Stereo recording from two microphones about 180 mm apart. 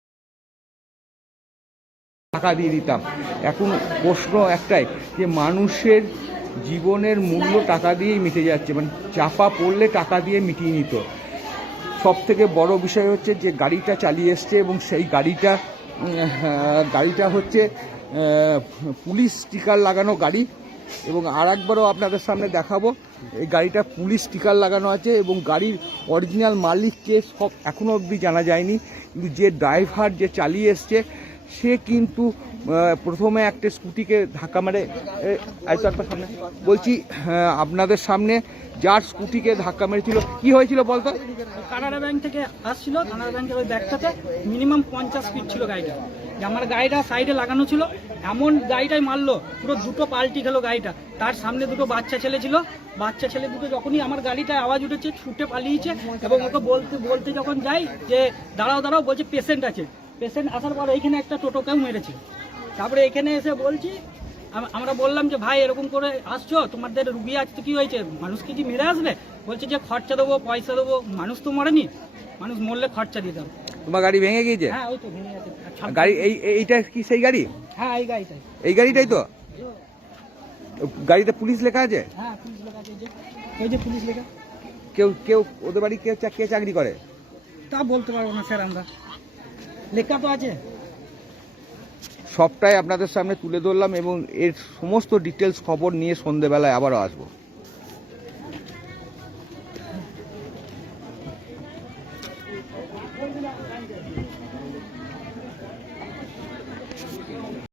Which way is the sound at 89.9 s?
45° right (ahead or behind).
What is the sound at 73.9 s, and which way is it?
A man's voice, 10° right (ahead or behind).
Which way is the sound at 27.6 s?
15° right (ahead or behind).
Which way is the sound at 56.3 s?
10° right (ahead or behind).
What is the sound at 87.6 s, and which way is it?
Speech, 80° right.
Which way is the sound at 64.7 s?
Centre (ahead or behind).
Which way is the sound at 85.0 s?
10° right (ahead or behind).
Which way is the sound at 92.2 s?
10° right (ahead or behind).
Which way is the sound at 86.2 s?
15° right (ahead or behind).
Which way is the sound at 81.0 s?
15° right (ahead or behind).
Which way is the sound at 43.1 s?
10° left (ahead or behind).